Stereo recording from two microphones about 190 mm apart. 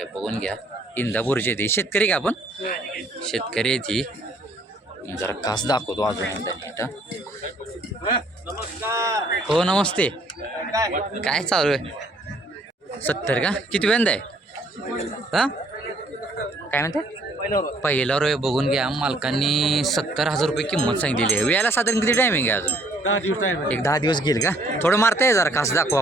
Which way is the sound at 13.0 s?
10° left (ahead or behind).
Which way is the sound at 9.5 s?
5° left (ahead or behind).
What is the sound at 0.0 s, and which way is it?
A man's voice, 5° left (ahead or behind).